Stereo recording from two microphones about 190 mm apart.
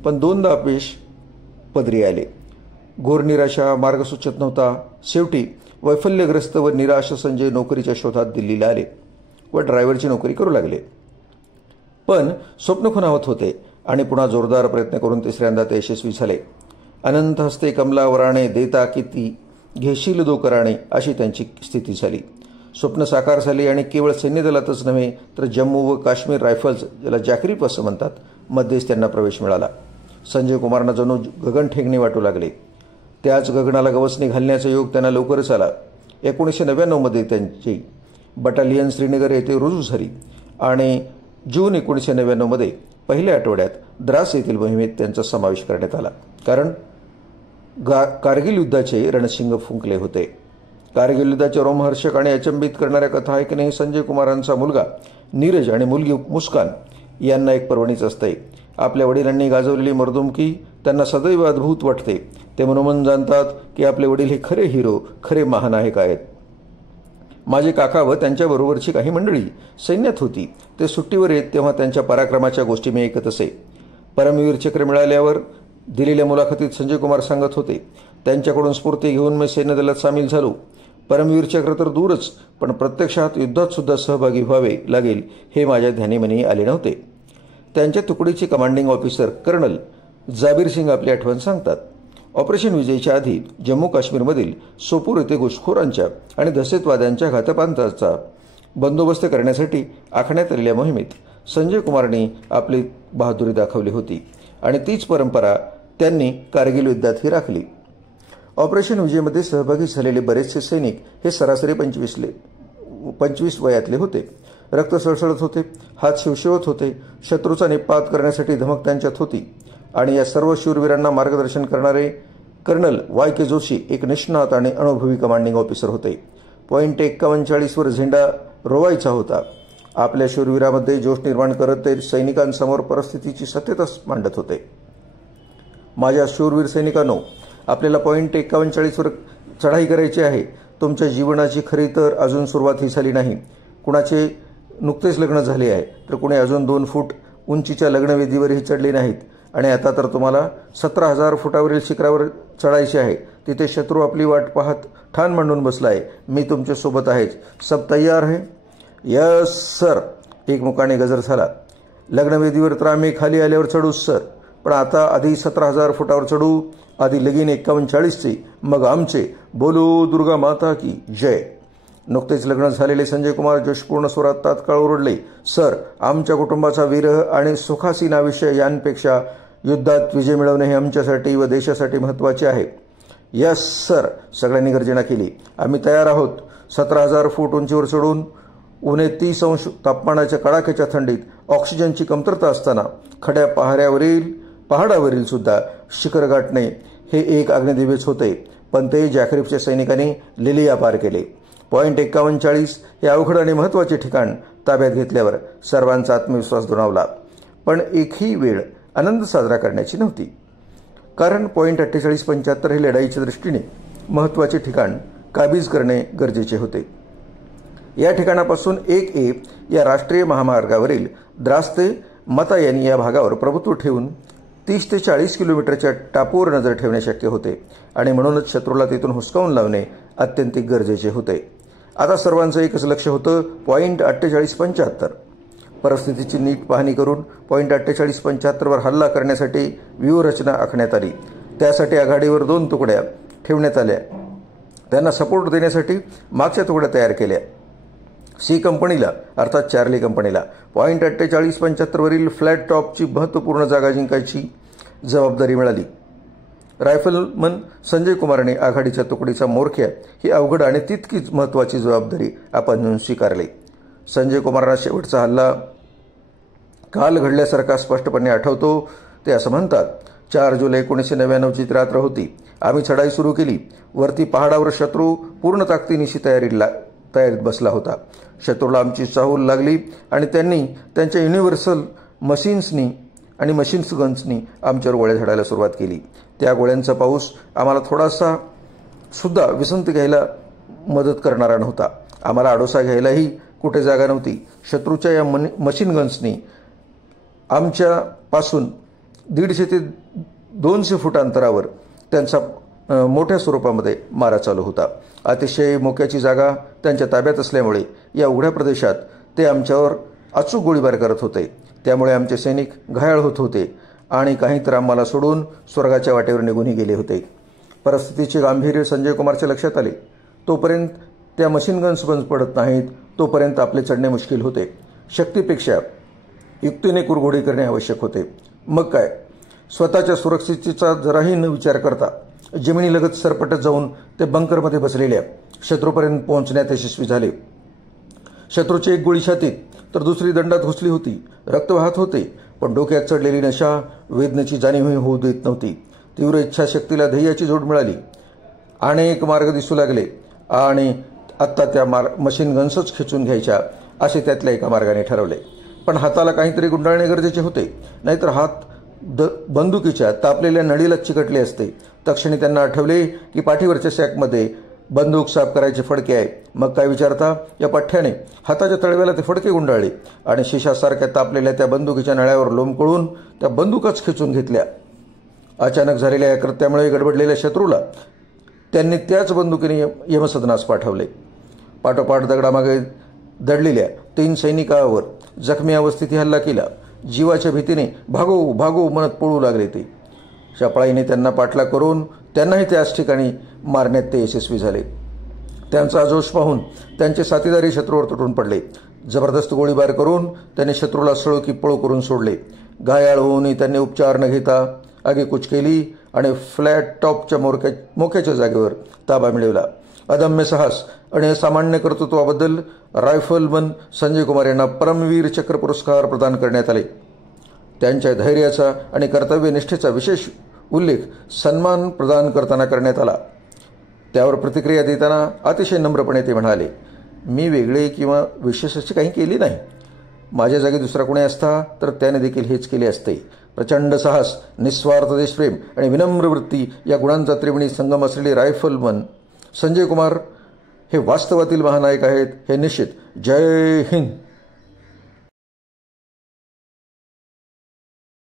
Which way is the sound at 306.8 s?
20° right (ahead or behind).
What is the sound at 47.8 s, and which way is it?
A man's voice, 30° right (ahead or behind).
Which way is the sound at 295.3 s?
10° right (ahead or behind).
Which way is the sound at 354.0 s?
20° right (ahead or behind).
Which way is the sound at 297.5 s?
15° right (ahead or behind).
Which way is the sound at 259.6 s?
15° right (ahead or behind).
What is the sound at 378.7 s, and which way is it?
Speech, 20° right (ahead or behind).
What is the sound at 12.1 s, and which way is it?
A man's voice, 25° right (ahead or behind).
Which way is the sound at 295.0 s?
5° left (ahead or behind).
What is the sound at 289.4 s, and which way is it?
A man's voice, 15° right (ahead or behind).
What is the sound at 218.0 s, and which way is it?
Speech, 15° right (ahead or behind).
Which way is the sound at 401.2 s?
20° right (ahead or behind).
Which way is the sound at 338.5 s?
20° right (ahead or behind).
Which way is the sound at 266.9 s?
15° right (ahead or behind).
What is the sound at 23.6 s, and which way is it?
A man's voice, 30° right (ahead or behind).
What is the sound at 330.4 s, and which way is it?
A man's voice, 20° right (ahead or behind).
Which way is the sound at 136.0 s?
20° right (ahead or behind).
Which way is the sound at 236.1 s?
10° right (ahead or behind).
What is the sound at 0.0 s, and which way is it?
A man's voice, 25° right (ahead or behind).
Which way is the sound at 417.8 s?
25° right (ahead or behind).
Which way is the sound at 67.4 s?
30° right (ahead or behind).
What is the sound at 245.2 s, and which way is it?
Speech, 10° right (ahead or behind).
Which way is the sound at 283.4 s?
15° right (ahead or behind).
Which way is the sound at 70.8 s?
25° right (ahead or behind).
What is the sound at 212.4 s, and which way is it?
Speech, 15° right (ahead or behind).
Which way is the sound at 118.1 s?
20° right (ahead or behind).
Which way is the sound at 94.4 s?
30° right (ahead or behind).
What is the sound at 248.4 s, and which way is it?
Speech, 15° right (ahead or behind).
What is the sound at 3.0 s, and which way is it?
A man's voice, 25° right (ahead or behind).